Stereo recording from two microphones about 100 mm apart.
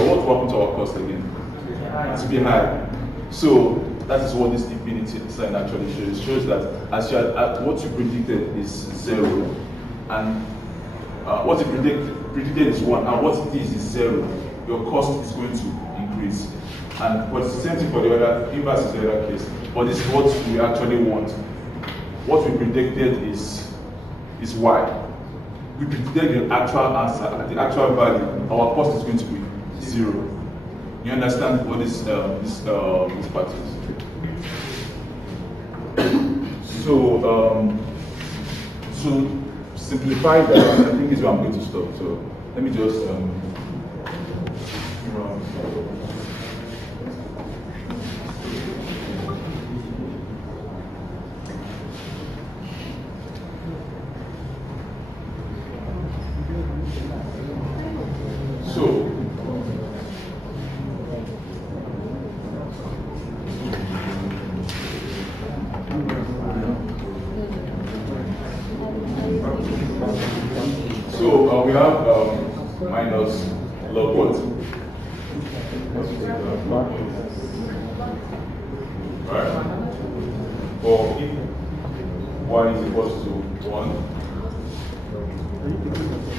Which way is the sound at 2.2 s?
Centre (ahead or behind).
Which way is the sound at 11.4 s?
Centre (ahead or behind).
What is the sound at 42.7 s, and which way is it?
A man's voice, centre (ahead or behind).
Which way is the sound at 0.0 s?
Centre (ahead or behind).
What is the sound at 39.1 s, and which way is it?
Speech, 5° right (ahead or behind).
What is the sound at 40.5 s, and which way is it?
A man's voice, 30° left (ahead or behind).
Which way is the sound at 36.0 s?
Centre (ahead or behind).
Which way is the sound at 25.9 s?
Centre (ahead or behind).